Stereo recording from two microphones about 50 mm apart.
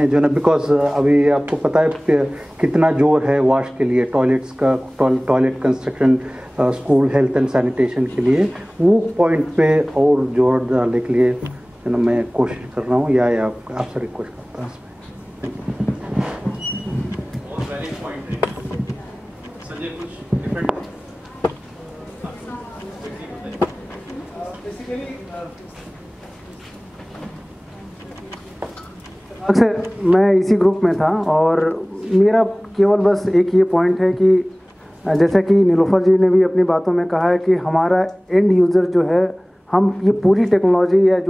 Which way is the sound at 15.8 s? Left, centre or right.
Centre.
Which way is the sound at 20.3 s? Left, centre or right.
Right.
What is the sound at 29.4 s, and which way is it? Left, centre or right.
A man's voice, centre.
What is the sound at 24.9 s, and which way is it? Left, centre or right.
Speech, centre.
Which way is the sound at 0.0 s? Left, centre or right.
Right.